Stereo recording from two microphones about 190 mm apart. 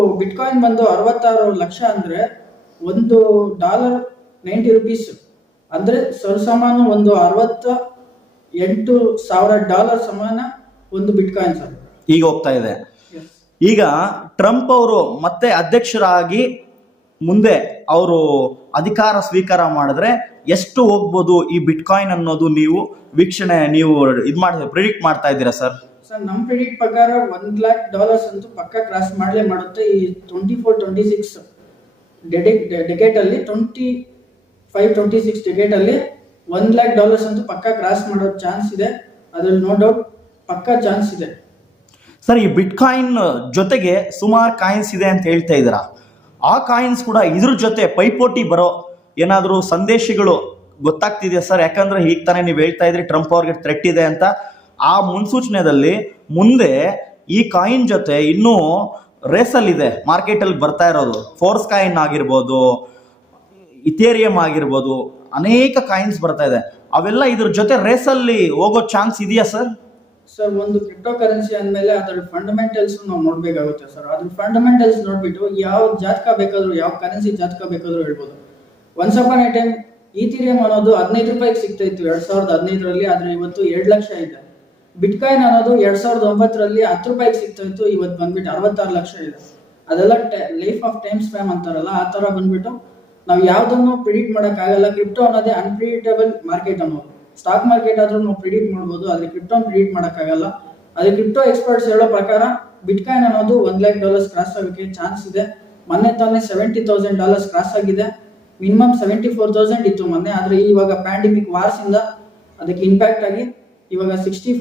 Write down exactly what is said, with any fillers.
Bitcoin ಬಂದು ಅರವತ್ತಾರು ಲಕ್ಷ ಅಂದ್ರೆ ಒಂದು ಡಾಲರ್ ನೈಂಟಿ ರುಪೀಸ್ ಅಂದ್ರೆ ಸರಿಸಮಾನ ಒಂದು ಅರವತ್ತ ಎಂಟು ಸಾವಿರ ಡಾಲರ್ ಸಮಾನ ಒಂದು ಬಿಟ್ಕಾಯಿನ್ ಸರ್ ಈಗ ಹೋಗ್ತಾ ಇದೆ. ಈಗ ಟ್ರಂಪ್ ಅವರು ಮತ್ತೆ ಅಧ್ಯಕ್ಷರಾಗಿ ಮುಂದೆ ಅವರು ಅಧಿಕಾರ ಸ್ವೀಕಾರ ಮಾಡಿದ್ರೆ ಎಷ್ಟು ಹೋಗ್ಬೋದು ಈ ಬಿಟ್ಕಾಯಿನ್ ಅನ್ನೋದು ನೀವು ವೀಕ್ಷಣೆ ನೀವು ಇದು ಮಾಡಿ ಪ್ರಿಡಿಕ್ಟ್ ಮಾಡ್ತಾ ಇದ್ದೀರಾ ಸರ್? ಸರ್ ನಮ್ಮ ಪ್ರಿಡಿಕ್ಟ್ ಪ್ರಕಾರ ಒಂದ್ ಲ್ಯಾಕ್ ಡಾಲರ್ಸ್ ಅಂತೂ ಪಕ್ಕ ಕ್ರಾಸ್ ಮಾಡಲೇ ಮಾಡುತ್ತೆ ಈ ಟ್ವೆಂಟಿ ಫೋರ್ ಟ್ವೆಂಟಿ ಸಿಕ್ಸ್ ಡೆಕೇಟ್ ಅಲ್ಲಿ ಟ್ವೆಂಟಿ ಫೈವ್ ಟ್ವೆಂಟಿ ಸಿಕ್ಸ್ ಡೆಕೇಟ್ ಅಲ್ಲಿ ಒಂದ್ ಲ್ಯಾಕ್ ಡಾಲರ್ಸ್ ಅಂತೂ ಪಕ್ಕ ಕ್ರಾಸ್ ಮಾಡೋ ಚಾನ್ಸ್ ಇದೆ. ಅದ್ರಲ್ಲಿ ನೋ ಡೌಟ್ ಪಕ್ಕ ಚಾನ್ಸ್ ಇದೆ ಸರ್. ಈ ಬಿಟ್ಕಾಯಿನ್ ಜೊತೆಗೆ ಸುಮಾರು ಕಾಯಿನ್ಸ್ ಇದೆ ಅಂತ ಹೇಳ್ತಾ ಇದ್ದೀರಾ, ಆ ಕಾಯಿನ್ಸ್ ಕೂಡ ಇದ್ರ ಜೊತೆ ಪೈಪೋಟಿ ಬರೋ ಏನಾದರೂ ಸಂದೇಶಗಳು ಗೊತ್ತಾಗ್ತಿದೆಯಾ ಸರ್? ಯಾಕಂದ್ರೆ ಈಗ ತಾನೇ ನೀವು ಹೇಳ್ತಾ ಇದ್ರಿ ಟ್ರಂಪ್ ಅವ್ರಿಗೆ ಥ್ರೆಟ್ ಇದೆ ಅಂತ. ಆ ಮುನ್ಸೂಚನೆಯಲ್ಲಿ ಮುಂದೆ ಈ ಕಾಯಿನ್ ಜೊತೆ ಇನ್ನೂ ರೇಸಲ್ಲಿ ಇದೆ ಮಾರ್ಕೆಟಲ್ಲಿ ಬರ್ತಾ ಇರೋದು. ಫೋರ್ಸ್ ಕಾಯಿನ್ ಆಗಿರ್ಬೋದು, ಇಥೇರಿಯಂ ಆಗಿರ್ಬೋದು, ಅನೇಕ ಕಾಯಿನ್ಸ್ ಬರ್ತಾ ಇದೆ. ಅವೆಲ್ಲ ಇದ್ರ ಜೊತೆ ರೇಸಲ್ಲಿ ಹೋಗೋ ಚಾನ್ಸ್ ಇದೆಯಾ ಸರ್? ಸರ್ ಒಂದು ಕ್ರಿಪ್ಟೋ ಕರೆನ್ಸಿ ಅಂದಮೇಲೆ ಅದರ ಫಂಡಮೆಂಟಲ್ಸ್ ನಾವು ನೋಡ್ಬೇಕಾಗುತ್ತೆ ಸರ್. ಅದ್ರ ಫಂಡಮೆಂಟಲ್ಸ್ ನೋಡ್ಬಿಟ್ಟು ಯಾವ ಜಾತಕ ಬೇಕಾದ್ರೂ ಯಾವ ಕರೆನ್ಸಿ ಜಾತಕ ಬೇಕಾದ್ರೂ ಹೇಳ್ಬೋದು. ಒನ್ಸ್ ಅಪಾನ್ ಎ ಟೈಮ್ ಈಥೇರಿಯಂ ಅನ್ನೋದು ಹದಿನೈದು ರೂಪಾಯಿಗೆ ಸಿಗ್ತಾ ಇತ್ತು ಎರಡ್ ಸಾವಿರದ ಹದಿನೈದರಲ್ಲಿ, ಆದ್ರೆ ಇವತ್ತು ಎರಡ್ ಲಕ್ಷ ಇದೆ. ಬಿಟ್ಕಾಯಿನ್ ಅನ್ನೋದು ಎರಡ್ ಸಾವಿರದ ಒಂಬತ್ತರಲ್ಲಿ ಹತ್ತು ರೂಪಾಯಿಗೆ ಸಿಗ್ತಾ ಇತ್ತು, ಇವತ್ತು ಬಂದ್ಬಿಟ್ಟು ಅರವತ್ತಾರು ಲಕ್ಷ ಇದೆ. ಅದೆಲ್ಲ ಲೈಫ್ ಆಫ್ ಟೈಮ್ ಸ್ಪ್ಯಾಮ್ ಅಂತಾರಲ್ಲ, ಆ ತರ ಬಂದ್ಬಿಟ್ಟು ನಾವು ಯಾವ್ದನ್ನು ಪ್ರಿಡಿಕ್ಟ್ ಮಾಡಕ್ ಆಗಲ್ಲ. ಕ್ರಿಪ್ಟೋ ಅನ್ನೋದೇ ಅನ್ಪ್ರಿಡಿಕ್ಟಬಲ್ ಮಾರ್ಕೆಟ್ ಅನ್ನೋದು. ಸ್ಟಾಕ್ ಮಾರ್ಕೆಟ್ ಆದ್ರೂ ನಾವು ಪ್ರಿಡಿಕ್ಟ್ ಮಾಡ್ಬೋದು, ಆದ್ರೆ ಕ್ರಿಪ್ಟೋ ಪ್ರಿಡಿಕ್ಟ್ ಮಾಡಕ್ ಆಗಲ್ಲ. ಅದೇ ಕ್ರಿಪ್ಟೋ ಎಕ್ಸ್ಪರ್ಟ್ಸ್ ಹೇಳೋ ಪ್ರಕಾರ ಬಿಟ್ಕಾಯಿನ್ ಅನ್ನೋದು ಒಂದ್ ಲ್ಯಾಕ್ ಡಾಲರ್ಸ್ ಕ್ರಾಸ್ ಆಗೋಕೆ ಚಾನ್ಸ್ ಇದೆ. ಮೊನ್ನೆ ತಾನೇ ಸೆವೆಂಟಿ ತೌಸಂಡ್ ಡಾಲರ್ಸ್ ಕ್ರಾಸ್ ಆಗಿದೆ. ಮಿನಿಮಮ್ ಸೆವೆಂಟಿ ಫೋರ್ ತೌಸಂಡ್ ಇತ್ತು ಮೊನ್ನೆ, ಆದ್ರೆ ಇವಾಗ ಪ್ಯಾಂಡಮಿಕ್ ವಾರ್ಸ್ ಇಂದ ಅದಕ್ಕೆ ಇಂಪ್ಯಾಕ್ಟ್ ಆಗಿ ಇವಾಗ ಸಿಕ್ಸ್ಟಿ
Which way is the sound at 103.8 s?
25° left (ahead or behind).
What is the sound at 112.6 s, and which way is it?
A man's voice, 25° left (ahead or behind).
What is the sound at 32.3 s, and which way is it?
A man's voice, 25° left (ahead or behind).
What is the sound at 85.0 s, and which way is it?
A man's voice, 25° left (ahead or behind).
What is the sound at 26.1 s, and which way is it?
A man's voice, 25° left (ahead or behind).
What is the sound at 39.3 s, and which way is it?
A man's voice, 25° left (ahead or behind).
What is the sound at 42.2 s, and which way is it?
Speech, 5° left (ahead or behind).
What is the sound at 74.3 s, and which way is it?
A man's voice, 25° left (ahead or behind).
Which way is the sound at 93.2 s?
25° left (ahead or behind).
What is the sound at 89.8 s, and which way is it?
A man's voice, 25° left (ahead or behind).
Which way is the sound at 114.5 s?
25° left (ahead or behind).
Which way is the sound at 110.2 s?
25° left (ahead or behind).